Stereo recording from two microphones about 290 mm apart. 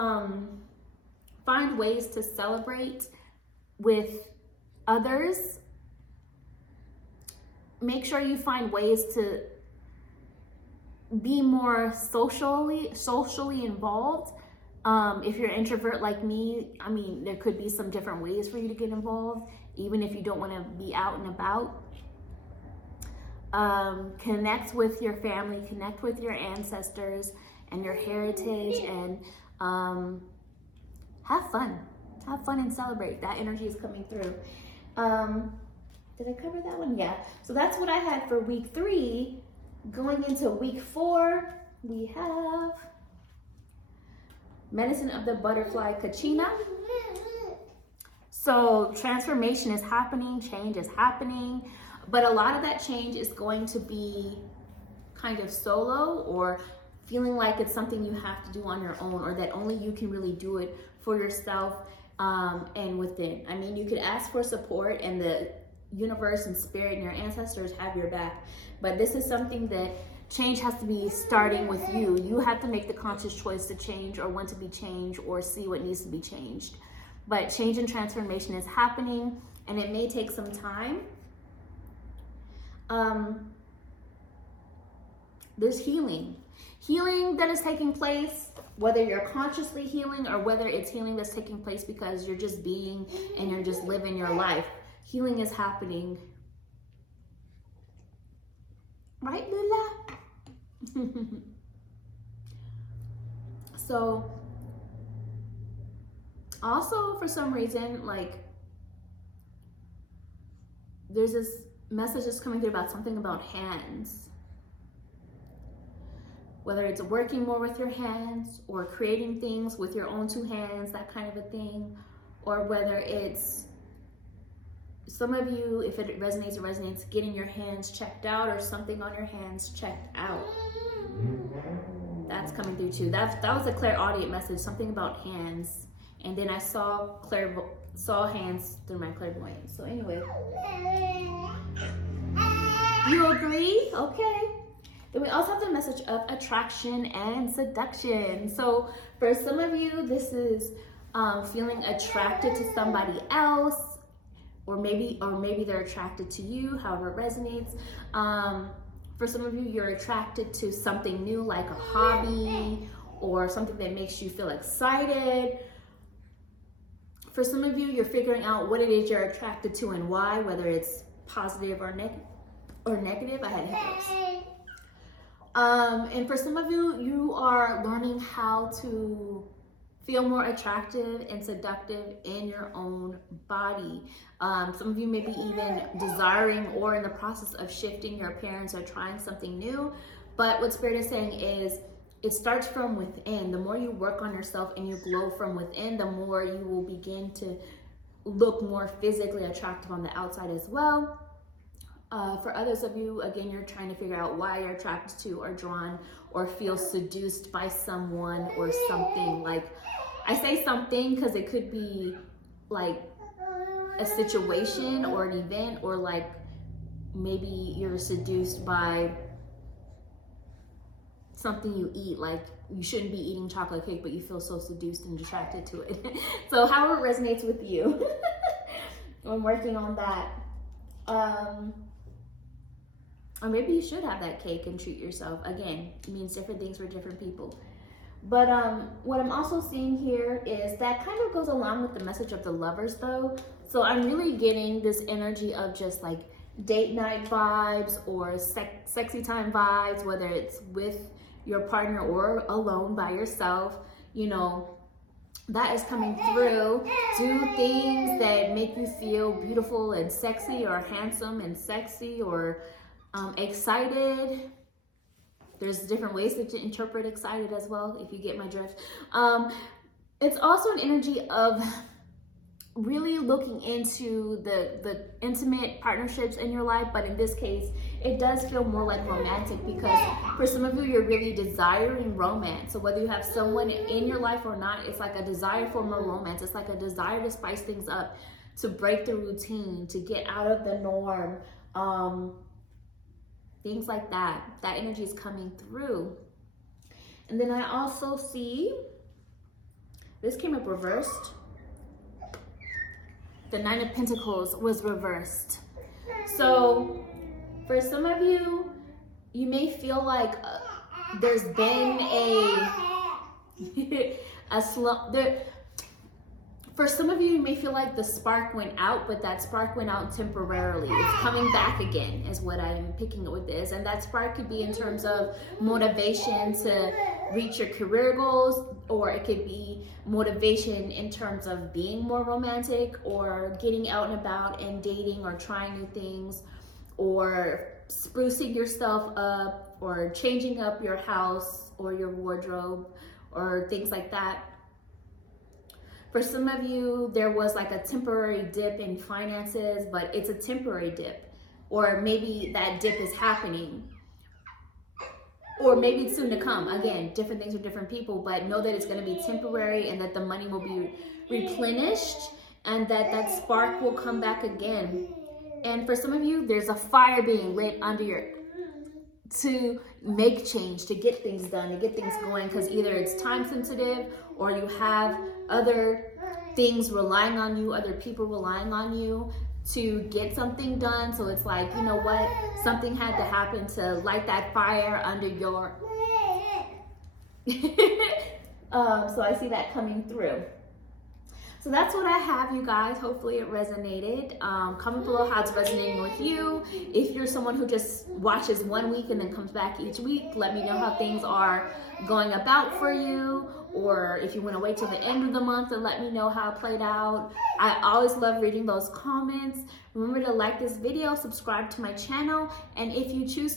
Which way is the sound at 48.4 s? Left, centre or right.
Centre.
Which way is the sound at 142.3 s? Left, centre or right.
Right.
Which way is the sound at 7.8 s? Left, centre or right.
Centre.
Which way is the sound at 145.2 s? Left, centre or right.
Centre.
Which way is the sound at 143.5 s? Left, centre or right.
Centre.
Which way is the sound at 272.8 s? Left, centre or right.
Centre.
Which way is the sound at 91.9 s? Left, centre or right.
Centre.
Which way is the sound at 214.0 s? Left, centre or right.
Centre.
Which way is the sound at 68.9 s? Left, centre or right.
Centre.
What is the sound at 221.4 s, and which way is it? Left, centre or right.
A woman's voice, centre.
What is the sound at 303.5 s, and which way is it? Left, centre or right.
A woman's voice, centre.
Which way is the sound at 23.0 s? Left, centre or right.
Centre.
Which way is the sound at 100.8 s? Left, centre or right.
Centre.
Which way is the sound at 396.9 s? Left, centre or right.
Centre.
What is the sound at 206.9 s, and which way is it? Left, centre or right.
A woman's voice, centre.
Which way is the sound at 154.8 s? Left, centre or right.
Centre.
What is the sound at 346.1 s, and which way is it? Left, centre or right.
A woman's voice, centre.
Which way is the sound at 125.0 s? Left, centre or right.
Centre.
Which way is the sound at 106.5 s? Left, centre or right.
Centre.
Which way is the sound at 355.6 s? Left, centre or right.
Centre.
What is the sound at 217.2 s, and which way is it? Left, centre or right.
A woman's voice, centre.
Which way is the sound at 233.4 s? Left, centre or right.
Centre.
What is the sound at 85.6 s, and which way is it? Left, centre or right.
A woman's voice, centre.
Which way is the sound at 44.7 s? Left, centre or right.
Centre.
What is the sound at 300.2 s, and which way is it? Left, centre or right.
A woman's voice, centre.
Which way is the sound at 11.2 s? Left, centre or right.
Centre.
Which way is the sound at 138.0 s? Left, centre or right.
Centre.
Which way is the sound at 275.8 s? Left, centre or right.
Centre.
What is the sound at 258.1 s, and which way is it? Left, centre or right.
A woman's voice, centre.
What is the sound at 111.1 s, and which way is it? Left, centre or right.
A woman's voice, centre.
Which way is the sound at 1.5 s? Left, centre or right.
Centre.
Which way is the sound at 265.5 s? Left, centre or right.
Centre.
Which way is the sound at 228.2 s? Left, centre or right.
Centre.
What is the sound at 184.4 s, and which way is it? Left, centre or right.
A woman's voice, centre.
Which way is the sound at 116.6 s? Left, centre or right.
Centre.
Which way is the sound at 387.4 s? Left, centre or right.
Centre.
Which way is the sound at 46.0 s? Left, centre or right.
Centre.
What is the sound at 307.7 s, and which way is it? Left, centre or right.
A woman's voice, centre.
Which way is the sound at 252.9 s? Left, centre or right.
Centre.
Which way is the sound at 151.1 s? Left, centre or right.
Centre.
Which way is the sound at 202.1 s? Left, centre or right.
Centre.